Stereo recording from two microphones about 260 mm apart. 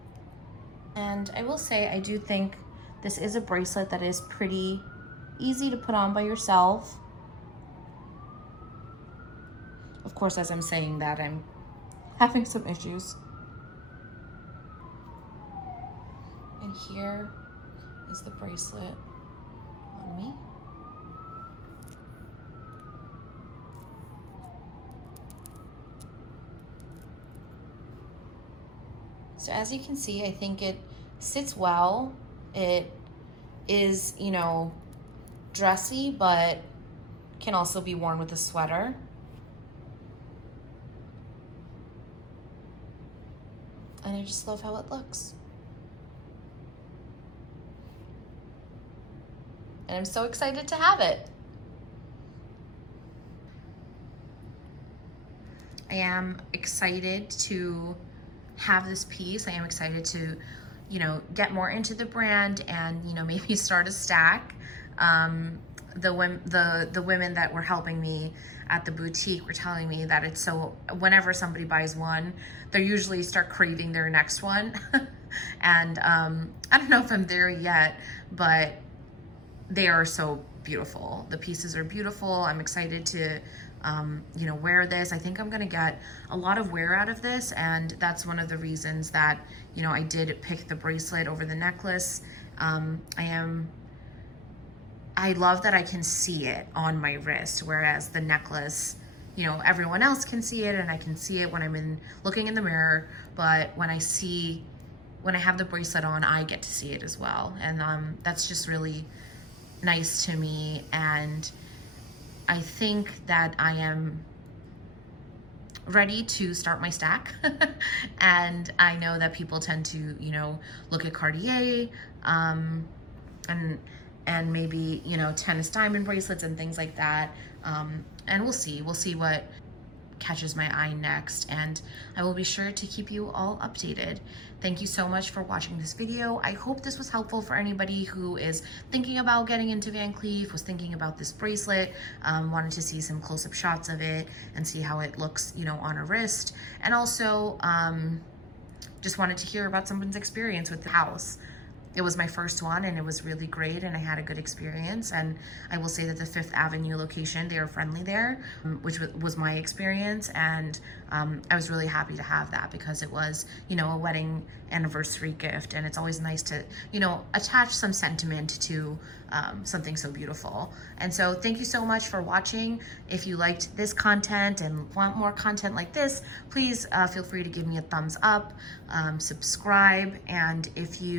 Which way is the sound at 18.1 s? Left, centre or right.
Right.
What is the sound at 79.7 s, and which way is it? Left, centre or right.
A woman's voice, centre.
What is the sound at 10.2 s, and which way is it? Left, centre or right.
A woman's voice, right.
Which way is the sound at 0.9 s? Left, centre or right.
Centre.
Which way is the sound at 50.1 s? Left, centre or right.
Centre.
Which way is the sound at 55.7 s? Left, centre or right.
Centre.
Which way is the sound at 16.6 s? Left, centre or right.
Centre.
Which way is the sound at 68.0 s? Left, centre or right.
Centre.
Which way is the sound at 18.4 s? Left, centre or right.
Centre.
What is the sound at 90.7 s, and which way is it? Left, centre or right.
A woman's voice, centre.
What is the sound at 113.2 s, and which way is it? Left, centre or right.
A woman's voice, centre.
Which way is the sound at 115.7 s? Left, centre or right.
Centre.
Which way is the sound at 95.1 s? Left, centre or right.
Centre.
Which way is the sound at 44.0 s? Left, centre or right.
Centre.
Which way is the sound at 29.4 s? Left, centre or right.
Centre.